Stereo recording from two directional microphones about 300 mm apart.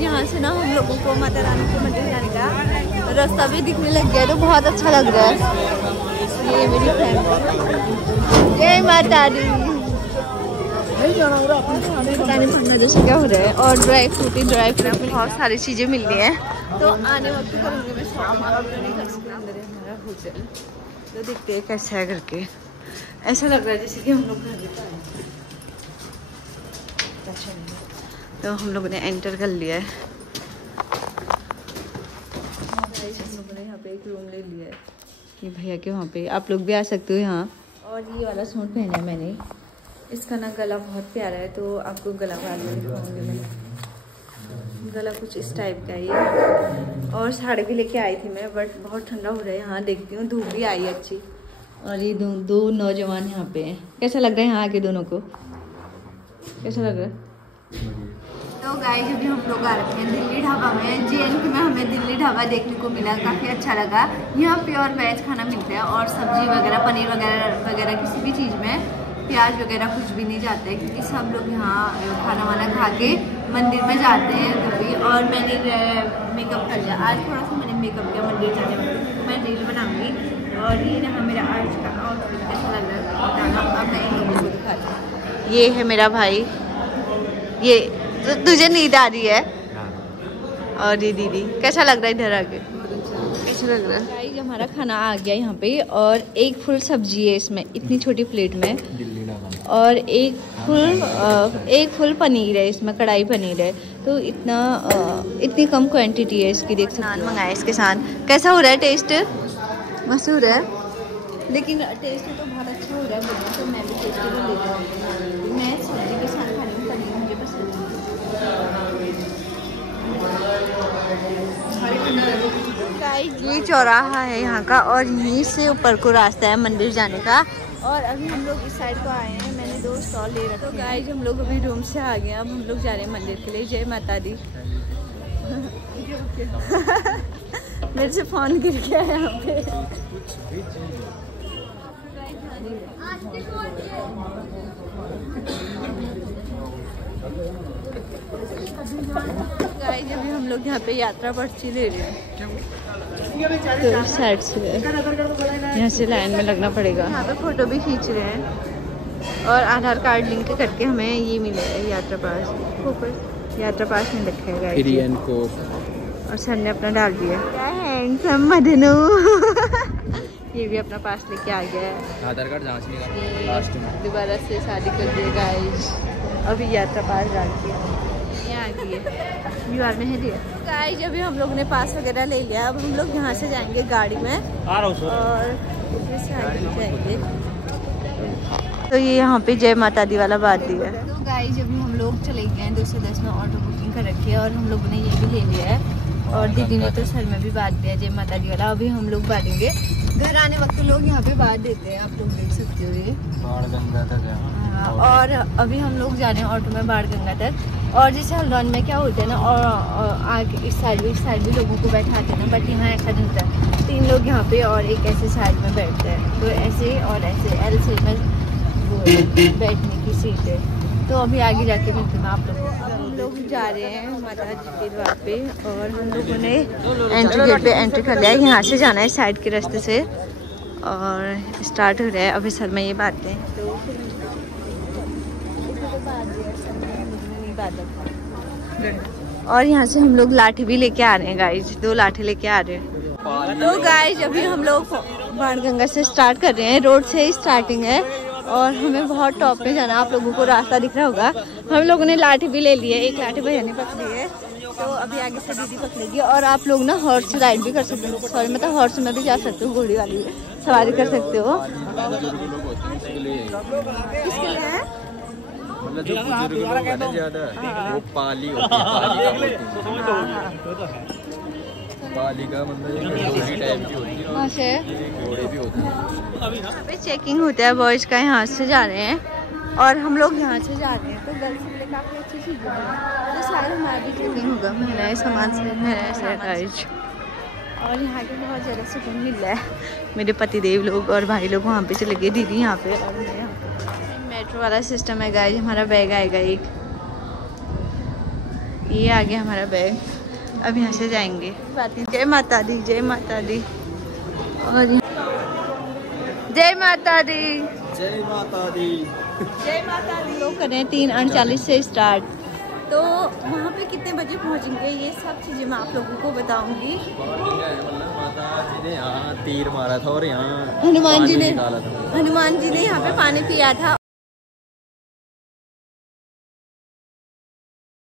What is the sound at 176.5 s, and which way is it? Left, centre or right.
Speech, centre.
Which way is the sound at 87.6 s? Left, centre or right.
Centre.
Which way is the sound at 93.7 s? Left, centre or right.
Centre.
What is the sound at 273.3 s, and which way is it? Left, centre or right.
Speech, centre.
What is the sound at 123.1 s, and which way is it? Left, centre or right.
Speech, centre.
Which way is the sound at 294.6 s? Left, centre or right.
Centre.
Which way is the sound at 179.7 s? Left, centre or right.
Centre.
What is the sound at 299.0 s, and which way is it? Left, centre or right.
Speech, centre.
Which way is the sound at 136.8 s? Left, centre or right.
Centre.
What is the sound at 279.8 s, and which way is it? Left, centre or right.
Speech, centre.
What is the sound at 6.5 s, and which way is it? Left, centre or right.
Speech, centre.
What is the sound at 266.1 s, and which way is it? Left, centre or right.
Speech, centre.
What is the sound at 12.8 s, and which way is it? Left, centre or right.
Speech, centre.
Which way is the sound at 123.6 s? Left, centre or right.
Centre.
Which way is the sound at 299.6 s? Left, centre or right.
Centre.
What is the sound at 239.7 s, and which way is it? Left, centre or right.
A woman's voice, centre.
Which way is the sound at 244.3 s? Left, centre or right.
Centre.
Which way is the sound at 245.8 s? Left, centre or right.
Centre.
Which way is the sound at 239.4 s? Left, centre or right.
Centre.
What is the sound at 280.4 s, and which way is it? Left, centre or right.
Speech, left.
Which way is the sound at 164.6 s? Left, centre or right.
Centre.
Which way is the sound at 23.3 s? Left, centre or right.
Centre.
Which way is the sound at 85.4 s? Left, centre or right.
Centre.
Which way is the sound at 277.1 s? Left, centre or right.
Centre.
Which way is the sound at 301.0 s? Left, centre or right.
Centre.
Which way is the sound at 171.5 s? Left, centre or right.
Centre.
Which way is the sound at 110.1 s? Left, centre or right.
Centre.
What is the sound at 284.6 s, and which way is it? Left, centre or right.
Speech, centre.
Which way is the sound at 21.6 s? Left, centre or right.
Centre.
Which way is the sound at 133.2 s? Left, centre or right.
Centre.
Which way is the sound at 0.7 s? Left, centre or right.
Centre.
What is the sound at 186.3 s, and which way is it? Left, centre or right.
A woman's voice, centre.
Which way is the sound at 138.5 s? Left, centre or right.
Centre.